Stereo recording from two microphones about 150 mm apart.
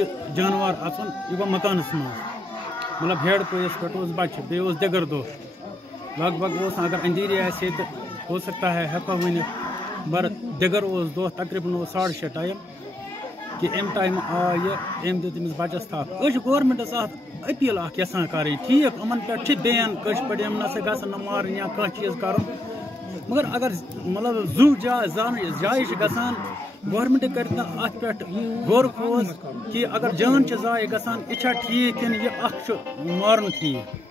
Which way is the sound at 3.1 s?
20° right (ahead or behind).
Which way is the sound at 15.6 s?
20° right (ahead or behind).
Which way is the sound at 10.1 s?
20° right (ahead or behind).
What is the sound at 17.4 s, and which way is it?
A man's voice, 15° right (ahead or behind).